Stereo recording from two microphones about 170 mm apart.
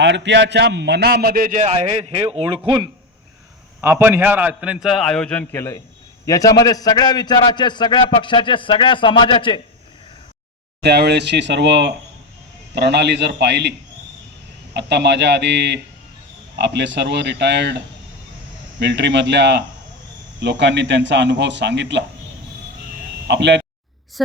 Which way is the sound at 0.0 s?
90° right.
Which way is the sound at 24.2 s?
Centre (ahead or behind).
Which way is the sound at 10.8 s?
75° right (ahead or behind).